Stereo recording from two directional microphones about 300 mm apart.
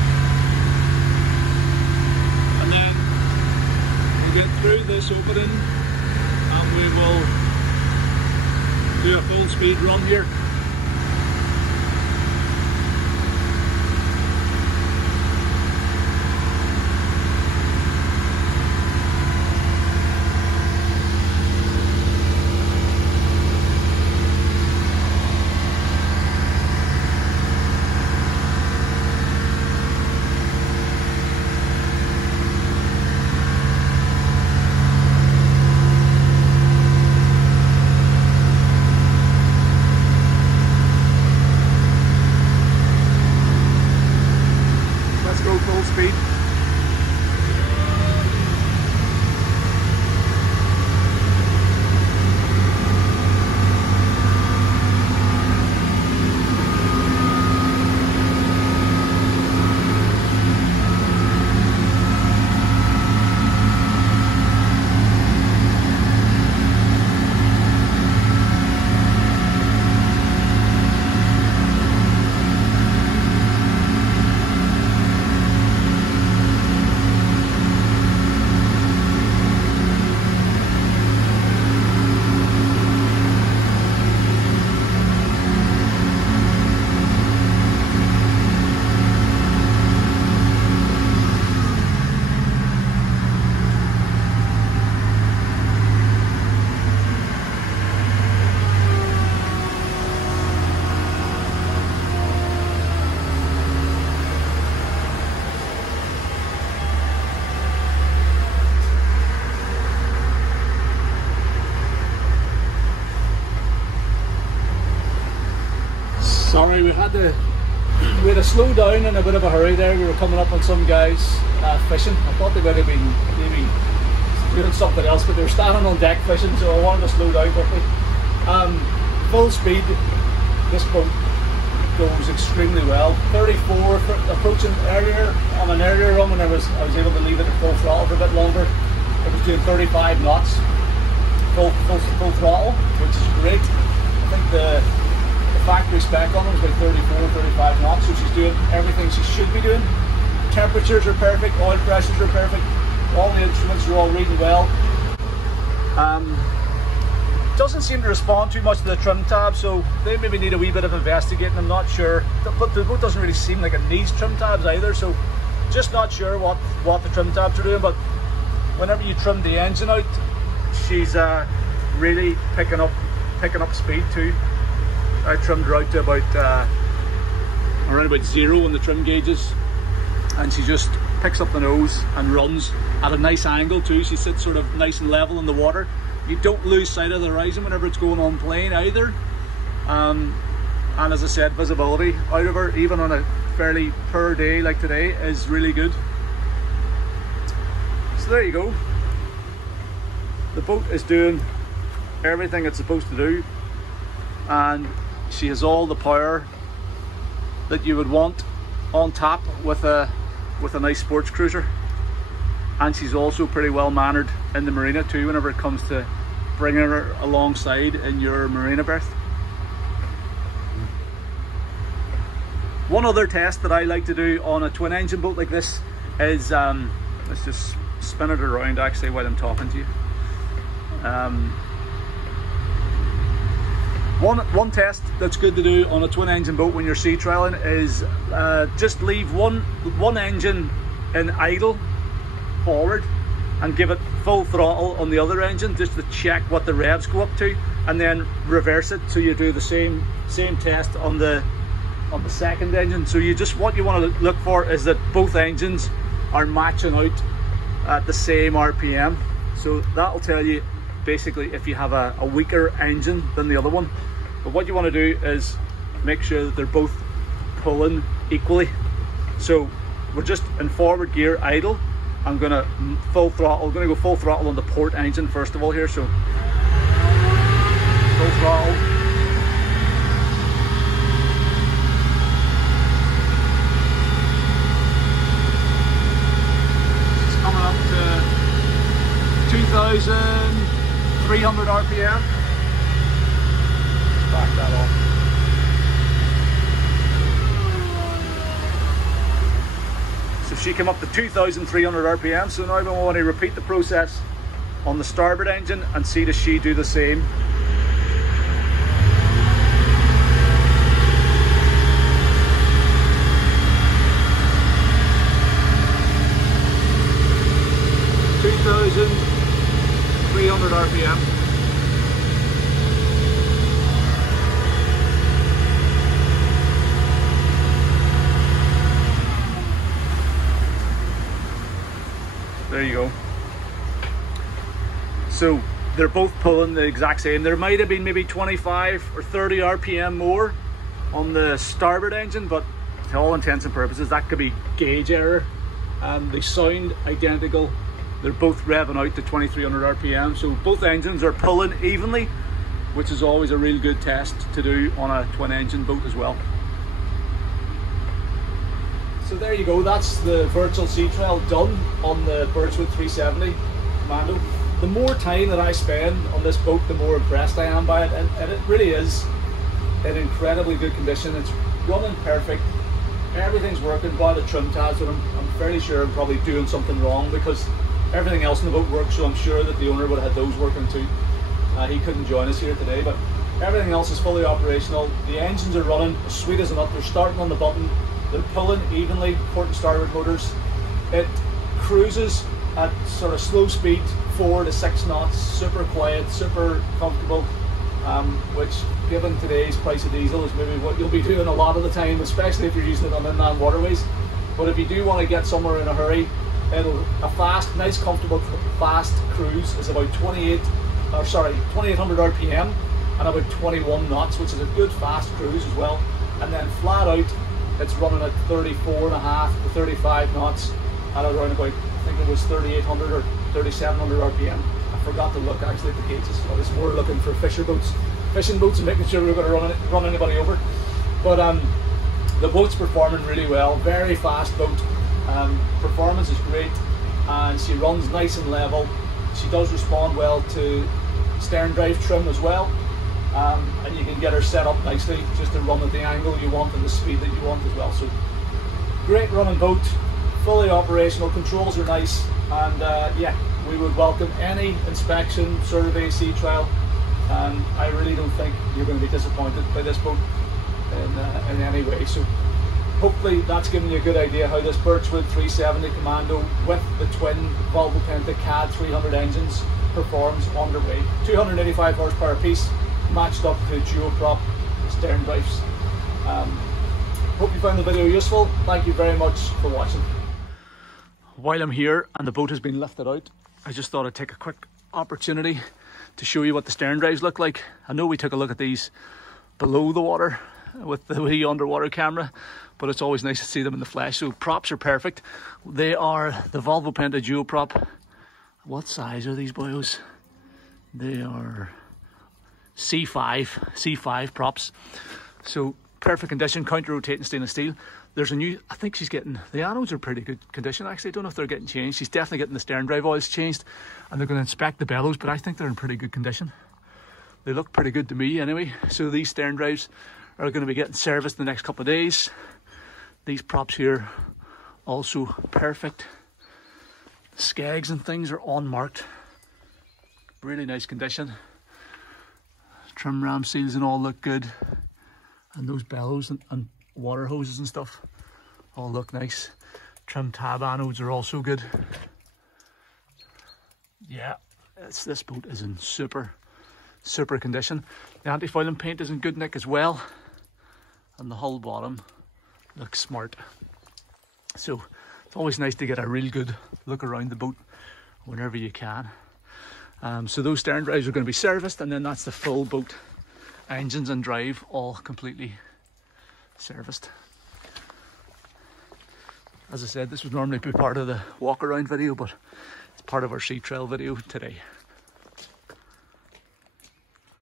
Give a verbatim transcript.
And then we'll get through this opening and we will do a full speed run here. Full speed. Sorry, we had to we had to slow down in a bit of a hurry there. We were coming up on some guys uh, fishing. I thought they might have been maybe doing something else, but they were standing on deck fishing, so I wanted to slow down quickly. Um, full speed, this boat goes extremely well. thirty-four approaching earlier on an earlier run when I was I was able to leave it at full throttle for a bit longer. It was doing thirty-five knots, full full full throttle, which is great. I think the factory spec on it was like thirty-four, thirty-five knots, so she's doing everything she should be doing. Temperatures are perfect, oil pressures are perfect, all the instruments are all reading well. Um, doesn't seem to respond too much to the trim tab, so they maybe need a wee bit of investigating, I'm not sure. But the boat doesn't really seem like it needs trim tabs either, so just not sure what, what the trim tabs are doing. But whenever you trim the engine out, she's uh, really picking up picking up speed too. I trimmed her out to about uh, around about zero on the trim gauges, and she just picks up the nose and runs at a nice angle too. She sits sort of nice and level in the water. You don't lose sight of the horizon whenever it's going on plane either. Um, and as I said, visibility out of her, even on a fairly poor day like today, is really good. So there you go. The boat is doing everything it's supposed to do, and she has all the power that you would want on tap with a with a nice sports cruiser. And she's also pretty well mannered in the marina too, whenever it comes to bringing her alongside in your marina berth. One other test that I like to do on a twin engine boat like this is, um, let's just spin it around actually while I'm talking to you. Um, one, one test that's good to do on a twin engine boat when you're sea trialing is uh, just leave one, one engine in idle forward and give it full throttle on the other engine just to check what the revs go up to, and then reverse it so you do the same same test on the on the second engine. So you just, what you want to look for is that both engines are matching out at the same R P M. So that'll tell you basically if you have a, a weaker engine than the other one. But what you want to do is make sure that they're both pulling equally. So we're just in forward gear idle. I'm gonna full throttle, I'm gonna go full throttle on the port engine first of all here, so full throttle. This is coming up to two thousand three hundred R P M. Back that off. So she came up to two thousand three hundred R P M, so now we want to repeat the process on the starboard engine and see does she do the same. two thousand three hundred R P M. There you go. So they're both pulling the exact same. There might have been maybe twenty-five or thirty R P M more on the starboard engine, but to all intents and purposes that could be gauge error. Um, they sound identical. They're both revving out to twenty-three hundred R P M, so both engines are pulling evenly, which is always a real good test to do on a twin engine boat as well. So there you go, that's the virtual sea trail done on the Birchwood three seventy Commando. The more time that I spend on this boat, the more impressed I am by it, and, and it really is in incredibly good condition. It's running perfect, everything's working, by the trim tabs, but I'm, I'm fairly sure I'm probably doing something wrong because everything else in the boat works, so I'm sure that the owner would have had those working too. Uh, he couldn't join us here today, but everything else is fully operational. The engines are running as sweet as a nut. They're starting on the button. They're pulling evenly, port and starboard motors. It cruises at sort of slow speed, four to six knots, super quiet, super comfortable, um, which given today's price of diesel is maybe what you'll be doing a lot of the time, especially if you're using it on inland waterways. But if you do want to get somewhere in a hurry, it'll a fast, nice, comfortable, fast cruise is about twenty-eight, or sorry, twenty-eight hundred R P M and about twenty-one knots, which is a good fast cruise as well. And then flat out, it's running at thirty-four and a half to thirty-five knots at around about, I think it was thirty-eight hundred or thirty-seven hundred R P M. I forgot to look actually at the gauges. So I was more looking for fisher boats, fishing boats and making sure we were going to run, run anybody over. But um, the boat's performing really well, very fast boat. Um, performance is great, and she runs nice and level. She does respond well to stern drive trim as well. Um, and you can get her set up nicely just to run at the angle you want and the speed that you want as well. So great running boat, fully operational, controls are nice, and uh, yeah, we would welcome any inspection, survey, sea trial, and I really don't think you're going to be disappointed by this boat in, uh, in any way. So hopefully that's given you a good idea how this Birchwood three seventy Commando with the twin Volvo Penta C A D three hundred engines performs on their way. two hundred eighty-five horsepower piece, matched up to dual prop stern drives. Um, hope you found the video useful. Thank you very much for watching. While I'm here and the boat has been lifted out, I just thought I'd take a quick opportunity to show you what the stern drives look like. I know we took a look at these below the water with the wee underwater camera, but it's always nice to see them in the flesh. So props are perfect. They are the Volvo Penta dual prop. What size are these boyos? They are C five, C five props. So perfect condition, counter rotating stainless steel. There's a new, I think she's getting, the anodes are pretty good condition actually. I don't know if they're getting changed. She's definitely getting the stern drive oils changed, and they're going to inspect the bellows, but I think they're in pretty good condition. They look pretty good to me anyway. So these stern drives are going to be getting serviced in the next couple of days. These props here also perfect. The skegs and things are unmarked. Really nice condition. Trim ram seals and all look good, and those bellows and, and water hoses and stuff all look nice. Trim tab anodes are also good. Yeah, it's, this boat is in super super condition. The anti-fouling paint is in good nick as well, and the hull bottom looks smart. So it's always nice to get a real good look around the boat whenever you can. Um, so those stern drives are going to be serviced, and then that's the full boat, engines and drive all completely serviced. As I said, this would normally be part of the walk around video, but it's part of our sea trail video today.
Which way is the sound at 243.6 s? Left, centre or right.
Centre.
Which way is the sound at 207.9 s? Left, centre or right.
Centre.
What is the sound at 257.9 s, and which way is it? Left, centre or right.
Speech, centre.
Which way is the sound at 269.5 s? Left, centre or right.
Centre.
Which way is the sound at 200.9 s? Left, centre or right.
Centre.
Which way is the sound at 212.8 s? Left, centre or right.
Centre.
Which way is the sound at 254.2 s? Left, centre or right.
Centre.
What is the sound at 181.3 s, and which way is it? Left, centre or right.
Speech, centre.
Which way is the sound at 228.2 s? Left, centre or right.
Centre.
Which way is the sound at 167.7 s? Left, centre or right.
Centre.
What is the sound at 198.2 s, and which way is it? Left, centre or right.
Speech, centre.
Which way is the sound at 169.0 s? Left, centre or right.
Centre.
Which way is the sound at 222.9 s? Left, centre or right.
Centre.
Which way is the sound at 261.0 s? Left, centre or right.
Centre.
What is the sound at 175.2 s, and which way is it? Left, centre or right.
Speech, centre.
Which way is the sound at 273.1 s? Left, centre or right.
Centre.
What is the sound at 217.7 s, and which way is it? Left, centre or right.
Speech, centre.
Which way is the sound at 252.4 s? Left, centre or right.
Centre.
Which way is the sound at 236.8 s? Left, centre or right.
Centre.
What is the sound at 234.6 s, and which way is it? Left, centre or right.
Speech, centre.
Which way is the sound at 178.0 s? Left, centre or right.
Centre.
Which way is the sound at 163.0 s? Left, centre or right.
Centre.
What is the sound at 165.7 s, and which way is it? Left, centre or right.
Speech, centre.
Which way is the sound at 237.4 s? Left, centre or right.
Centre.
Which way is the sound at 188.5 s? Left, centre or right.
Centre.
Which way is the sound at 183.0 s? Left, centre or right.
Centre.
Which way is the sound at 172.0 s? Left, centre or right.
Centre.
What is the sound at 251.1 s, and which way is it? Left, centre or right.
Speech, centre.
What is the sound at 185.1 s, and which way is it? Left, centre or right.
Speech, centre.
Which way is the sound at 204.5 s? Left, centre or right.
Centre.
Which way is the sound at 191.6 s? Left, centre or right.
Centre.